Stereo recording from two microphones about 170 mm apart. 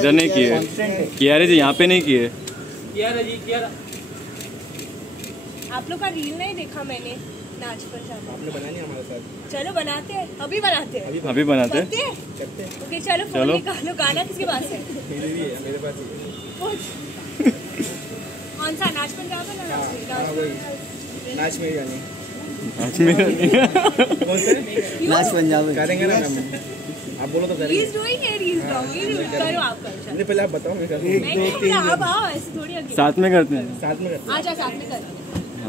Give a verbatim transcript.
इधर नहीं किए, किया रे जी यहाँ पे नहीं किए। किया रे जी किया। आप लोग का रील नहीं देखा मैंने नाच पर जाता। आपने बनानी हमारे साथ। चलो बनाते हैं, अभी बनाते हैं। अभी बनाते हैं। करते हैं। ओके चलो फोन निकालो, गाना किसके पास है? मेरे पास है। कौन सा नाच पंजाब है ना? नाच में गाने। नाच में कौन से? नाच पंजाब करेंगे ना हम। आप बोलो तो करेंगे। He's doing it, he's doing it। करो आप कर। नहीं पहले आप बताओ मैं करूँ। एक दो तीन। आप आओ ऐसे थोड़ी। साथ में करते हैं। साथ में करते हैं। आजा साथ में करते हैं।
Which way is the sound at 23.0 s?
Centre (ahead or behind).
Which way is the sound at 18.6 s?
15° left (ahead or behind).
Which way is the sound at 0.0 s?
Centre (ahead or behind).